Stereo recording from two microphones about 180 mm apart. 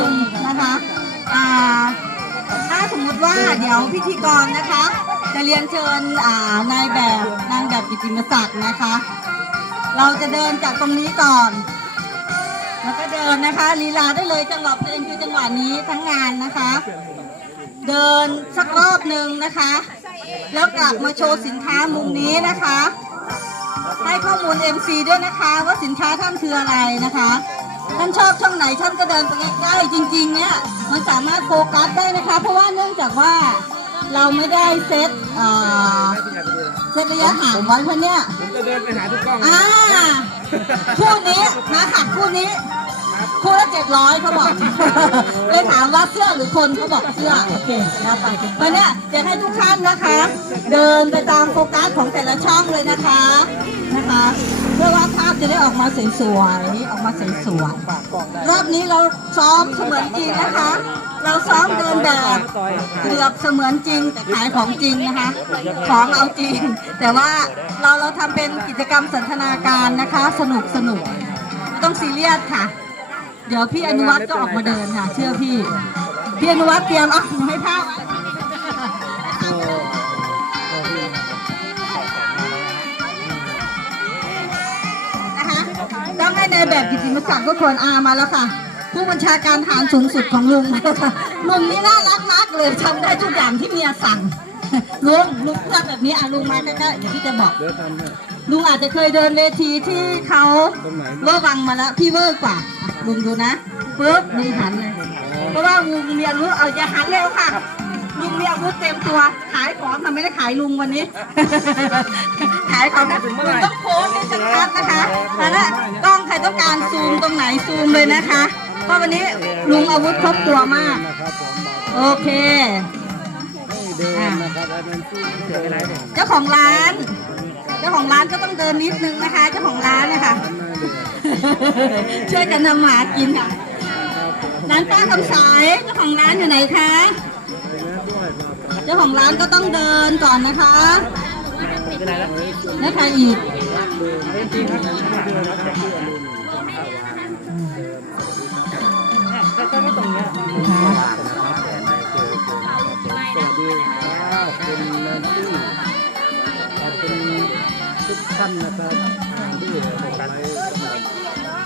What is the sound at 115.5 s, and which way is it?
A woman's voice, 10° right (ahead or behind).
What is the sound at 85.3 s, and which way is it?
Music, 20° right (ahead or behind).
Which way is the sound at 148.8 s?
30° right (ahead or behind).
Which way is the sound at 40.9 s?
35° right (ahead or behind).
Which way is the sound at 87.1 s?
15° right (ahead or behind).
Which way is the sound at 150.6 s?
30° right (ahead or behind).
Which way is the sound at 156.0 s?
35° right (ahead or behind).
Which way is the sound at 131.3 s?
30° right (ahead or behind).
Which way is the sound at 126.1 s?
15° right (ahead or behind).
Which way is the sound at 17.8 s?
25° right (ahead or behind).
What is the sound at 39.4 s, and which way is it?
Speech, 30° right (ahead or behind).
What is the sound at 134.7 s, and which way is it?
A woman's voice, 40° right (ahead or behind).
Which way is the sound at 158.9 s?
30° right (ahead or behind).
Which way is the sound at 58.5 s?
25° left (ahead or behind).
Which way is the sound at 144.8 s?
35° right (ahead or behind).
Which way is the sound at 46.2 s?
25° right (ahead or behind).